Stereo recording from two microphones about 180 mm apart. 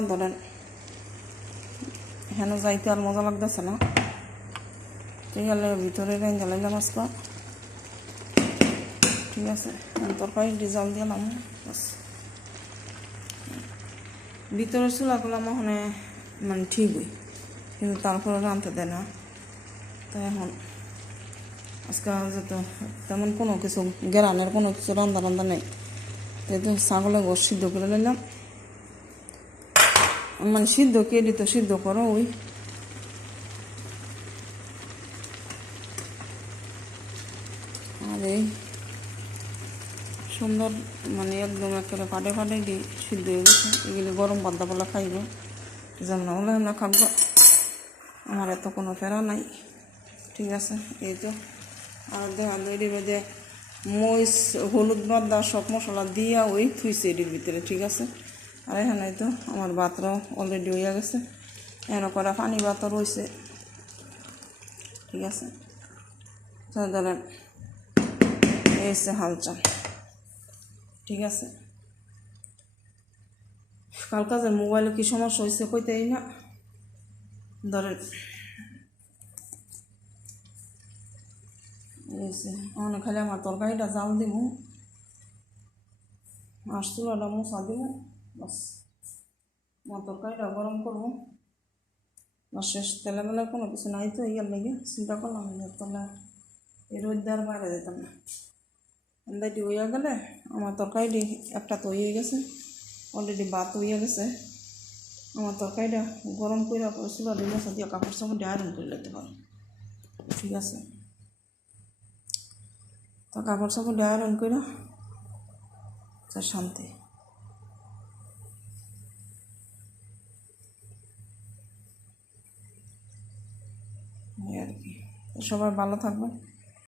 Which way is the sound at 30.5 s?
20° right (ahead or behind).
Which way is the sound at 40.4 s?
10° left (ahead or behind).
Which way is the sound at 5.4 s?
10° right (ahead or behind).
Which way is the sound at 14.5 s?
Centre (ahead or behind).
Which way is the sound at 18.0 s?
15° right (ahead or behind).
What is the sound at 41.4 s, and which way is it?
Speech, 5° right (ahead or behind).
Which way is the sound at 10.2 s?
5° right (ahead or behind).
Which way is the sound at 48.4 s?
5° right (ahead or behind).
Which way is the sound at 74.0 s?
10° left (ahead or behind).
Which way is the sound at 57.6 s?
10° left (ahead or behind).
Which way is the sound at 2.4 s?
10° right (ahead or behind).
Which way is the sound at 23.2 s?
15° right (ahead or behind).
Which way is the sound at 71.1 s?
10° left (ahead or behind).